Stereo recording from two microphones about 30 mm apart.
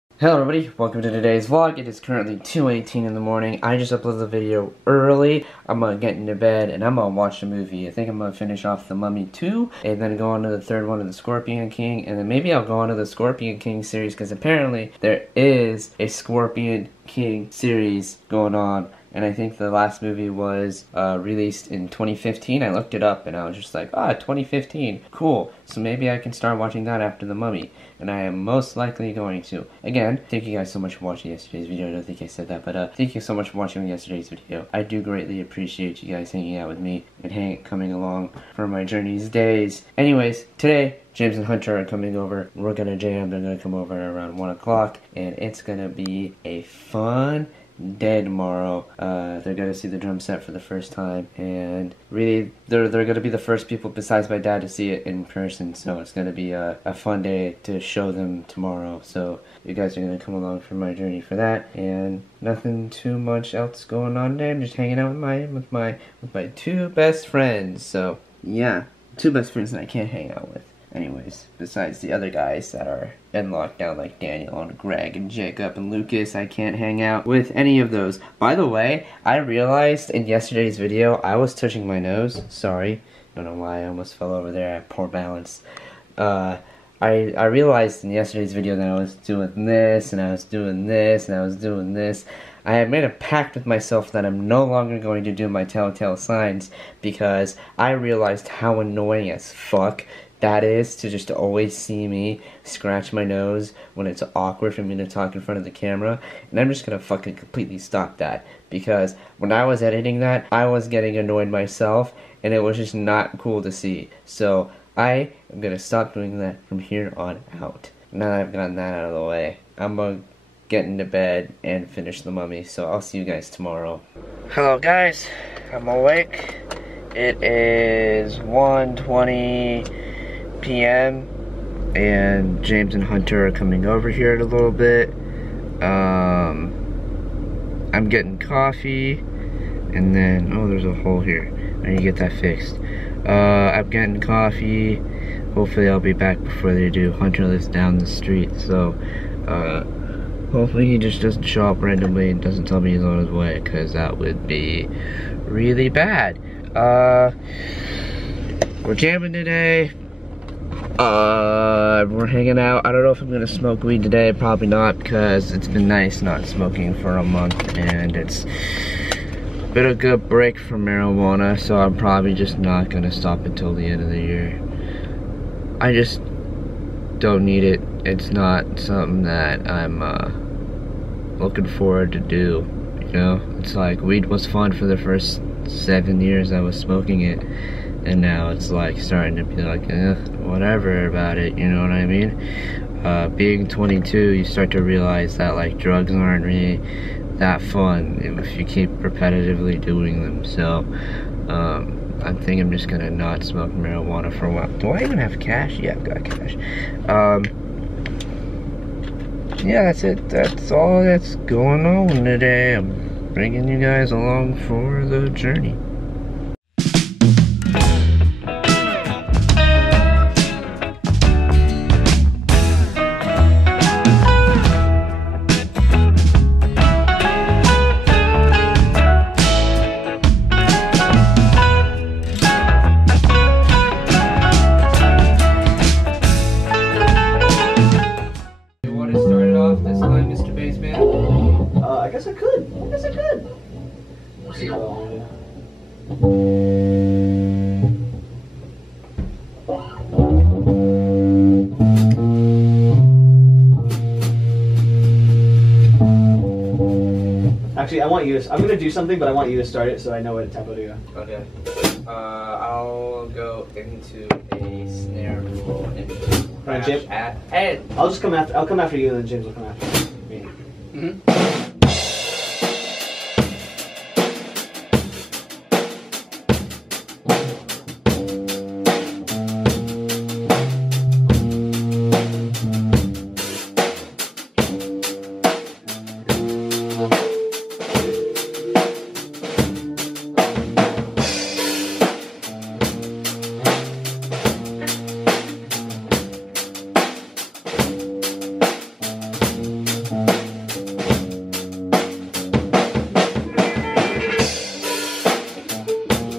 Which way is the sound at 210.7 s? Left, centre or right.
Centre.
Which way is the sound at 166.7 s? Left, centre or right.
Centre.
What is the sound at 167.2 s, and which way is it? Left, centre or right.
Speech, centre.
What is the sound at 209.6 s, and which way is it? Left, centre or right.
Speech, centre.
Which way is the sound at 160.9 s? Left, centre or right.
Right.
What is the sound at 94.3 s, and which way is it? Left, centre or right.
Speech, centre.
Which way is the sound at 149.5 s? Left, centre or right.
Centre.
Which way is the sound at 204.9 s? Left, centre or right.
Left.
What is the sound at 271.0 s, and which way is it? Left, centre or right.
Drum kit, centre.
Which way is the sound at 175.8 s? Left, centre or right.
Centre.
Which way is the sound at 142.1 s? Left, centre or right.
Centre.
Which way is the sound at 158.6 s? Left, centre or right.
Right.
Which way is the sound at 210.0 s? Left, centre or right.
Centre.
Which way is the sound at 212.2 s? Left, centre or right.
Centre.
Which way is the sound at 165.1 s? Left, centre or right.
Centre.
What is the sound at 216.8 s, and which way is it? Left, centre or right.
Drum, centre.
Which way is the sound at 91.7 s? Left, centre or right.
Centre.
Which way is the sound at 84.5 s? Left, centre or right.
Centre.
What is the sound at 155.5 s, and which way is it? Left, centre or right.
Speech, centre.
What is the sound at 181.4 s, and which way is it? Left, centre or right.
Speech, centre.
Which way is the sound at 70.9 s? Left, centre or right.
Centre.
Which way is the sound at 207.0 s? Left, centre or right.
Centre.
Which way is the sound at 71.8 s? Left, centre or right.
Centre.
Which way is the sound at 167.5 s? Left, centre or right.
Centre.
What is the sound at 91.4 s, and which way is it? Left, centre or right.
Speech, centre.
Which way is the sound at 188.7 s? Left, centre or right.
Centre.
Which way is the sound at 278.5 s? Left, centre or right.
Centre.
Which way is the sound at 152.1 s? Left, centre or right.
Centre.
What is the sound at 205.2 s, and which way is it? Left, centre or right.
Speech, centre.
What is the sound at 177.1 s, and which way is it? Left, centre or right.
Speech, centre.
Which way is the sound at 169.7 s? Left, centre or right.
Centre.